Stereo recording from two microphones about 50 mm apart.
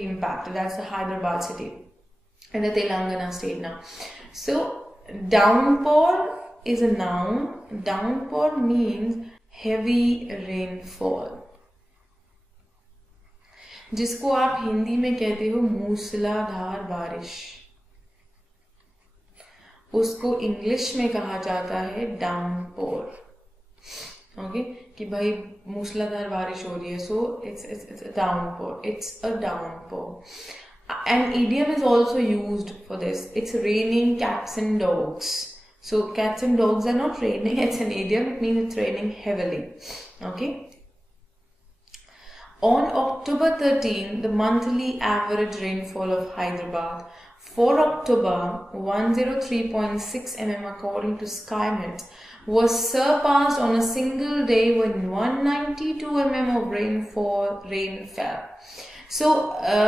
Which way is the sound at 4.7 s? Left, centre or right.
Centre.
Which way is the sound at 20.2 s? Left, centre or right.
Centre.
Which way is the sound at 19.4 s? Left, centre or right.
Centre.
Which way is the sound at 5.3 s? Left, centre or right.
Centre.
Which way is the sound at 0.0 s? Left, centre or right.
Centre.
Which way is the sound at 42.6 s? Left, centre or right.
Centre.